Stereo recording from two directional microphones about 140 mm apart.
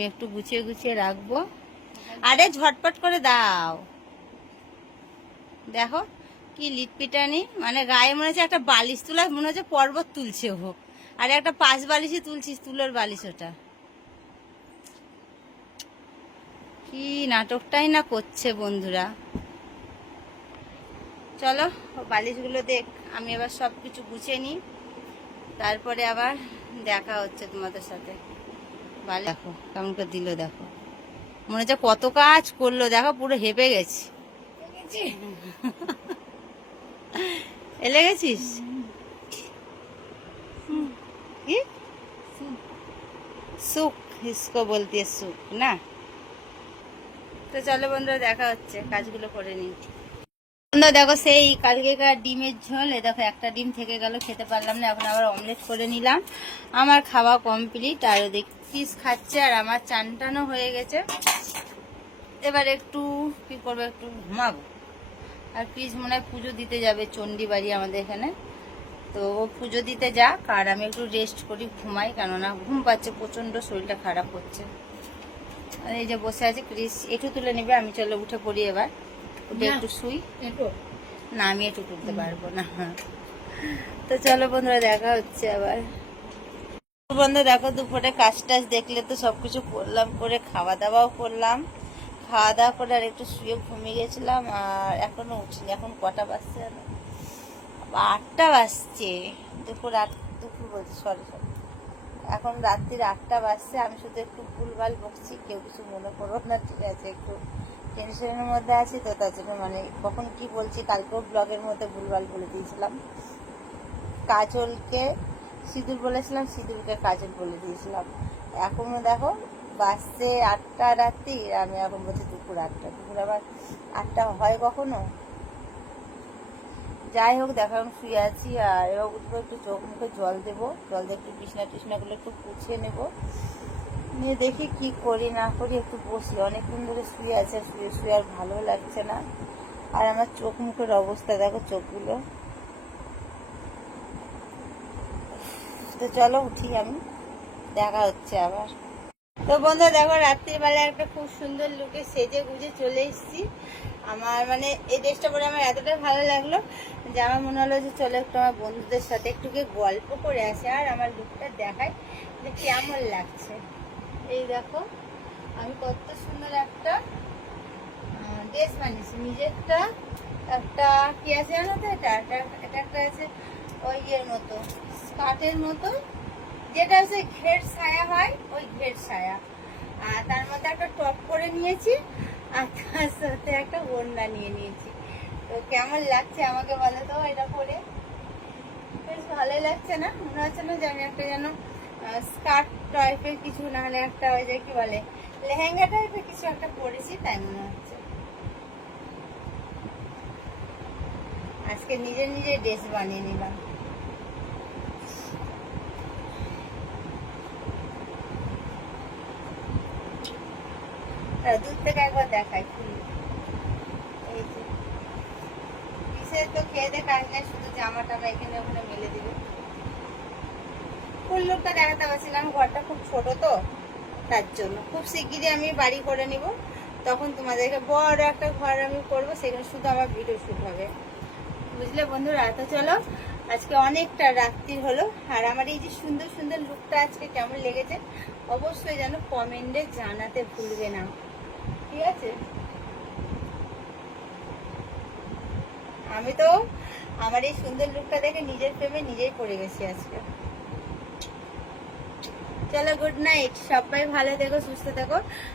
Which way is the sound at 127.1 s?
15° right (ahead or behind).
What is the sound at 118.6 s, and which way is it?
A woman's voice, 15° right (ahead or behind).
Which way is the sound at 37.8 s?
10° left (ahead or behind).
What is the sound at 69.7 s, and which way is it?
A woman's voice, 5° right (ahead or behind).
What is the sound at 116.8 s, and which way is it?
A woman's voice, 15° right (ahead or behind).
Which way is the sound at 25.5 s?
Centre (ahead or behind).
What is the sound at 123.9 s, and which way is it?
Speech, 20° right (ahead or behind).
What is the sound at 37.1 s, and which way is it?
Throat clearing, 15° left (ahead or behind).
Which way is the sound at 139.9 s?
20° right (ahead or behind).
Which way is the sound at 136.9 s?
20° right (ahead or behind).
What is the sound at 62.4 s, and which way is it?
A woman's voice, 5° right (ahead or behind).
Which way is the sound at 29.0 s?
Centre (ahead or behind).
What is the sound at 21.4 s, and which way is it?
A woman's voice, 5° right (ahead or behind).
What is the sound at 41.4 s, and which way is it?
Vehicle, centre (ahead or behind).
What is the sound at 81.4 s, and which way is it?
A woman's voice, 10° right (ahead or behind).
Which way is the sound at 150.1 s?
10° right (ahead or behind).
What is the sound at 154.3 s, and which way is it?
Speech, centre (ahead or behind).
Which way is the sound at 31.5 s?
Centre (ahead or behind).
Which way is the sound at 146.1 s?
15° right (ahead or behind).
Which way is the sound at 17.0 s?
Centre (ahead or behind).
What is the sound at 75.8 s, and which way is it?
Speech, 5° left (ahead or behind).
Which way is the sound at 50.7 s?
Centre (ahead or behind).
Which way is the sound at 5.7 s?
10° left (ahead or behind).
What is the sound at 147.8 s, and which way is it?
Speech, centre (ahead or behind).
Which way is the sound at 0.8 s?
30° left (ahead or behind).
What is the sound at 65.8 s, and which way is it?
A woman's voice, 5° right (ahead or behind).